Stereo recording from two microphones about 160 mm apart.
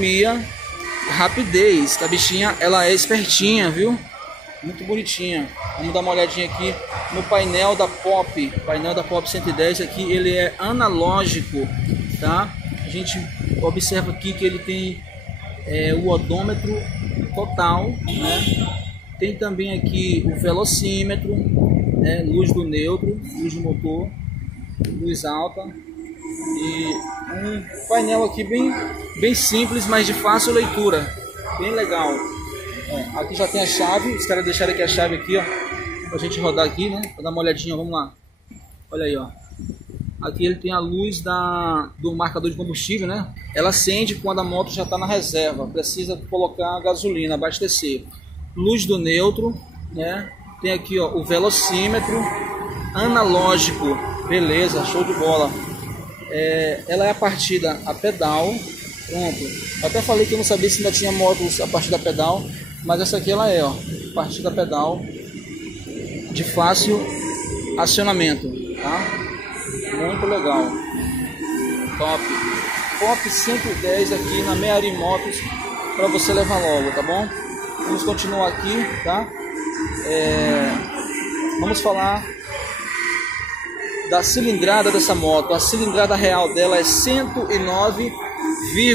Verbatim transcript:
Rapidez, a bichinha ela é espertinha, viu? Muito bonitinha. Vamos dar uma olhadinha aqui no painel da Pop. O painel da Pop cento e dez aqui, ele é analógico, tá? A gente observa aqui que ele tem é, o odômetro total, né? Tem também aqui o velocímetro, né? Luz do neutro, luz do motor, luz alta. E um painel aqui bem, bem simples, mas de fácil leitura, bem legal. É, aqui já tem a chave, os caras deixaram aqui a chave aqui, ó, pra gente rodar aqui, né? Pra dar uma olhadinha, vamos lá. Olha aí, ó. Aqui ele tem a luz da, do marcador de combustível, né? Ela acende quando a moto já está na reserva, precisa colocar a gasolina, abastecer. Luz do neutro, né? Tem aqui, ó, o velocímetro analógico, beleza, show de bola. É, ela é a partida a pedal, pronto. Eu até falei que eu não sabia se ainda tinha motos a partida a pedal, mas essa aqui ela é, ó, partida a pedal de fácil acionamento, tá? Muito legal, top. Pop cento e dez aqui na Mearim Motos para você levar logo, tá bom? Vamos continuar aqui, tá? É, vamos falar da cilindrada dessa moto. A cilindrada real dela é cento e nove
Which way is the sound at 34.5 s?
10° left (ahead or behind).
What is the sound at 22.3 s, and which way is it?
Speech, centre (ahead or behind).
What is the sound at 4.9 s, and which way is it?
Speech, 5° left (ahead or behind).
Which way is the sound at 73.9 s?
10° left (ahead or behind).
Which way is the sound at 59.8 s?
10° left (ahead or behind).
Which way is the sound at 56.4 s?
15° right (ahead or behind).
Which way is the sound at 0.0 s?
5° left (ahead or behind).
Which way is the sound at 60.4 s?
25° left (ahead or behind).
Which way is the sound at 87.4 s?
20° left (ahead or behind).